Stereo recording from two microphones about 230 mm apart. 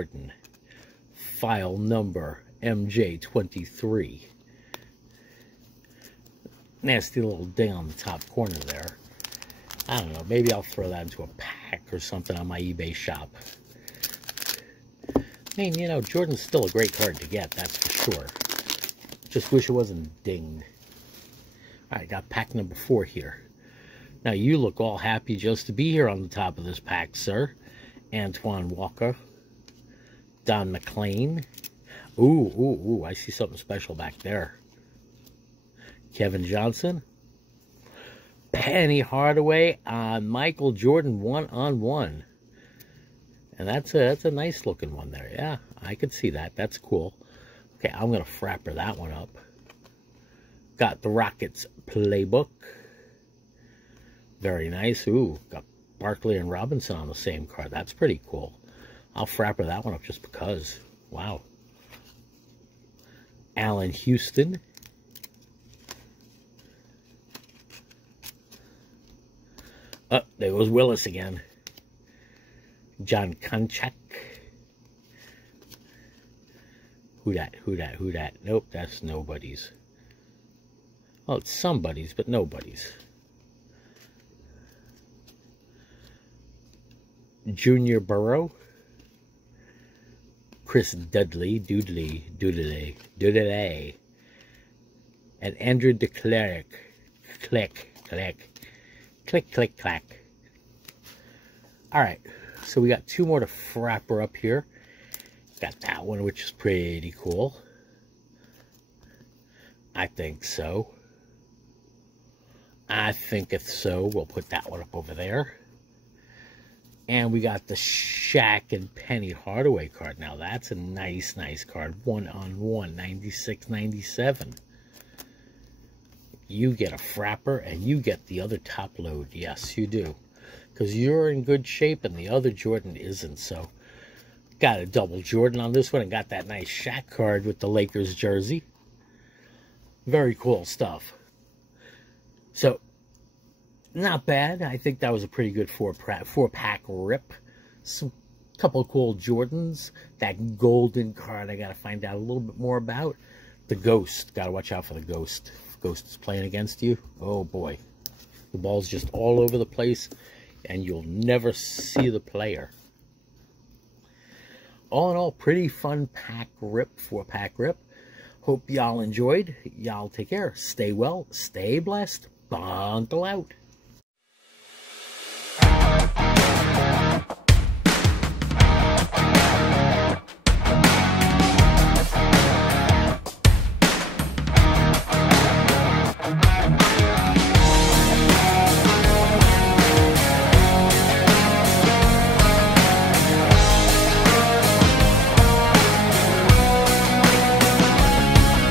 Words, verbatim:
File number M J twenty-three. Nasty little ding on the top corner there. I don't know, maybe I'll throw that into a pack or something on my eBay shop. I mean, you know, Jordan's still a great card to get, that's for sure. Just wish it wasn't dinged. Alright, got pack number four here. Now, you look all happy just to be here on the top of this pack, sir. Antoine Walker. Don McLean. Ooh, ooh, ooh, I see something special back there. Kevin Johnson. Penny Hardaway on Michael Jordan one-on-one. And that's a, that's a nice looking one there. Yeah, I could see that. That's cool. Okay, I'm going to frapper that one up. Got the Rockets playbook. Very nice. Ooh, got Barkley and Robinson on the same card. That's pretty cool. I'll frapper that one up just because. Wow. Allen Houston. Oh, there goes Willis again. John Konchak. Who that? Who that? Who that? Nope, that's nobody's. Well, it's somebody's, but nobody's. Junior Burrow. Chris Dudley. Doodley. Doodley. Doodley. And Andrew DeClerc. Click. Click. Click, click, clack. Alright, so we got two more to frapper up here. Got that one, which is pretty cool. I think so. I think if so, we'll put that one up over there. And we got the Shaq and Penny Hardaway card. Now, that's a nice, nice card. One on one, ninety-six ninety-seven. You get a frapper, and you get the other top load. Yes, you do. Because you're in good shape, and the other Jordan isn't. So, got a double Jordan on this one, and got that nice Shaq card with the Lakers jersey. Very cool stuff. So, not bad. I think that was a pretty good four, four pack rip. Some couple of cool Jordans. That golden card I got to find out a little bit more about. The Ghost. Got to watch out for the Ghost. Ghost is playing against you, oh boy, the ball's just all over the place and you'll never see the player. All in all, pretty fun pack rip, four pack rip. Hope y'all enjoyed. Y'all take care, stay well, stay blessed, bunkle out.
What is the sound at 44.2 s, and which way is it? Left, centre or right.
Speech, centre.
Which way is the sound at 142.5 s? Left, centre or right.
Centre.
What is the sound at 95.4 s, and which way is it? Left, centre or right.
Speech, centre.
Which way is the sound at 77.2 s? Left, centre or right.
Centre.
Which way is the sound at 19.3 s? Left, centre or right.
Centre.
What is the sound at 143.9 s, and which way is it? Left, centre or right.
Speech, centre.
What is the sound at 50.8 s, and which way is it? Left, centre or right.
Speech, centre.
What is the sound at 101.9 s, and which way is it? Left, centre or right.
Speech, centre.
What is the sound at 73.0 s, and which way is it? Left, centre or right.
Speech, centre.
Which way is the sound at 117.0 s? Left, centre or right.
Centre.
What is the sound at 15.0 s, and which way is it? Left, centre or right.
Speech, centre.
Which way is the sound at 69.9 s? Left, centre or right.
Centre.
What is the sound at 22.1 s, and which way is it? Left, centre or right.
Speech, centre.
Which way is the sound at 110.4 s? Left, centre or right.
Centre.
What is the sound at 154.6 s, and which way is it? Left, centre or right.
Speech, centre.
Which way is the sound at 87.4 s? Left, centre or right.
Centre.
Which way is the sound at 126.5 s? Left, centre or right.
Centre.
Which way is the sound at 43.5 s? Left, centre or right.
Centre.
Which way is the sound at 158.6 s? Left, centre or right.
Centre.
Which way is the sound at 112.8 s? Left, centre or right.
Centre.